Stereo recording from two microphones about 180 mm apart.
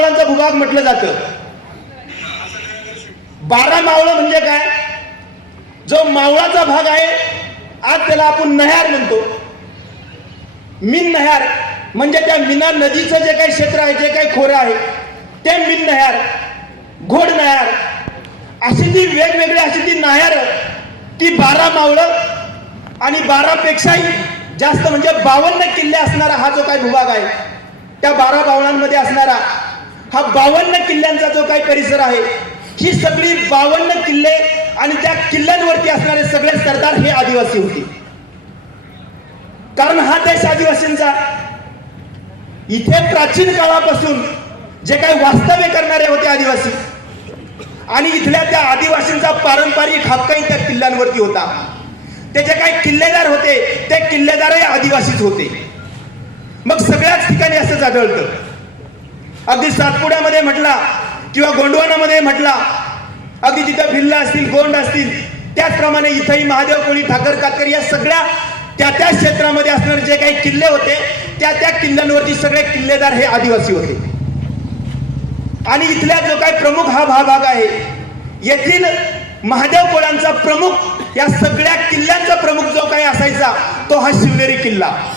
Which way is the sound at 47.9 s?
20° left (ahead or behind).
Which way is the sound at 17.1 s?
25° left (ahead or behind).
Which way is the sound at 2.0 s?
35° left (ahead or behind).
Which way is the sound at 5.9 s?
25° left (ahead or behind).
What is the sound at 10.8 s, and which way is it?
A man's voice, 25° left (ahead or behind).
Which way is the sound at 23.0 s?
20° left (ahead or behind).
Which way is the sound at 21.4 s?
25° left (ahead or behind).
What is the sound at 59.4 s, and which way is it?
A man's voice, 15° left (ahead or behind).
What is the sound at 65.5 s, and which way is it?
A man's voice, 15° left (ahead or behind).